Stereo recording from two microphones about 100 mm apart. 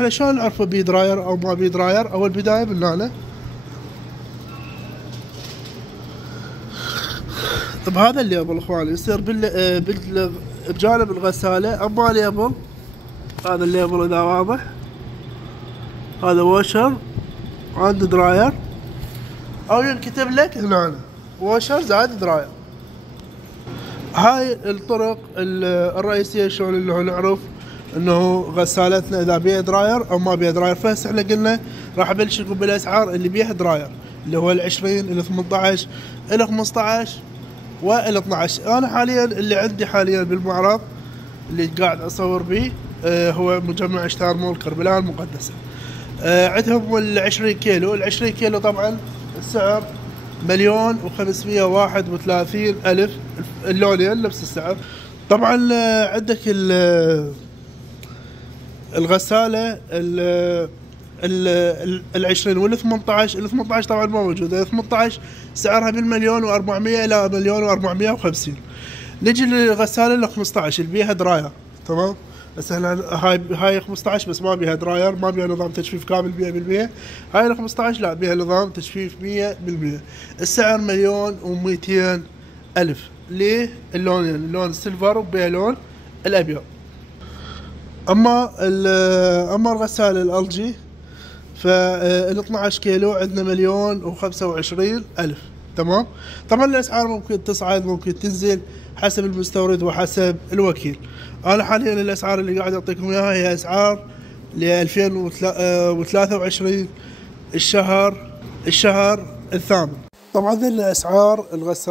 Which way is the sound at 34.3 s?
55° left (ahead or behind).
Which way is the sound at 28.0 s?
20° left (ahead or behind).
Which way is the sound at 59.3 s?
20° left (ahead or behind).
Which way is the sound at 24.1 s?
20° left (ahead or behind).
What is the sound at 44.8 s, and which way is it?
A man's voice, 15° left (ahead or behind).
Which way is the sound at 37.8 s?
55° left (ahead or behind).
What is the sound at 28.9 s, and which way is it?
A man's voice, 40° left (ahead or behind).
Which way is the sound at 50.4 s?
25° left (ahead or behind).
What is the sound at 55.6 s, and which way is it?
Speech, 40° left (ahead or behind).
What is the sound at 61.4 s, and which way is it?
Speech, 30° left (ahead or behind).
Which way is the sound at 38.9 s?
30° left (ahead or behind).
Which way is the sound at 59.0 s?
35° left (ahead or behind).